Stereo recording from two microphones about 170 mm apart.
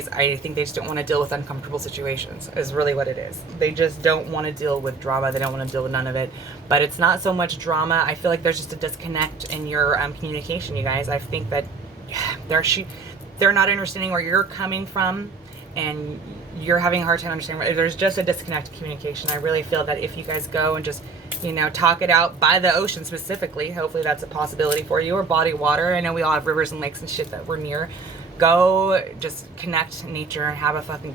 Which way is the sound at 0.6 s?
15° right (ahead or behind).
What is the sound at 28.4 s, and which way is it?
Speech, 20° right (ahead or behind).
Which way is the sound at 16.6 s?
20° right (ahead or behind).